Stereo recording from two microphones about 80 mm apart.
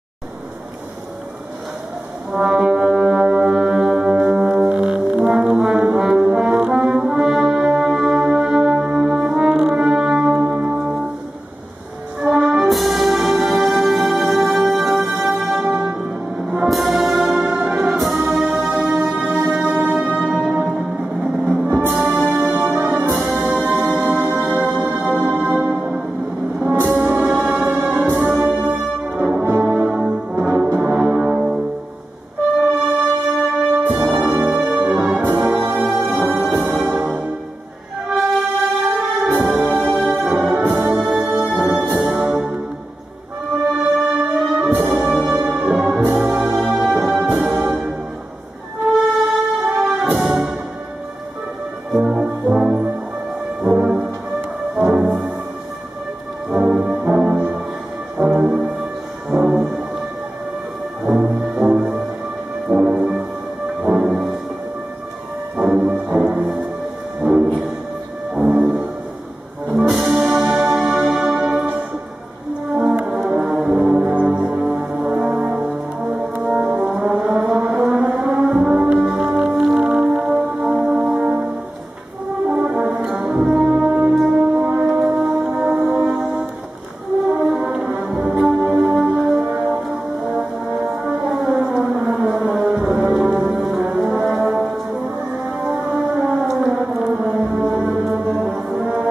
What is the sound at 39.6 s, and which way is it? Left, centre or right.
Music, centre.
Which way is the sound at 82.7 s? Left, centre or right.
Centre.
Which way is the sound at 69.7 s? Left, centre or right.
Centre.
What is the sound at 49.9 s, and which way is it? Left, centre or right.
Music, centre.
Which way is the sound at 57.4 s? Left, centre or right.
Centre.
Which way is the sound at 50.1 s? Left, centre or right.
Centre.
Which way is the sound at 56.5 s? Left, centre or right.
Centre.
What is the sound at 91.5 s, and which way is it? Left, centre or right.
Music, centre.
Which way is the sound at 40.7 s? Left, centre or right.
Centre.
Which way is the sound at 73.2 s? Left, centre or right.
Centre.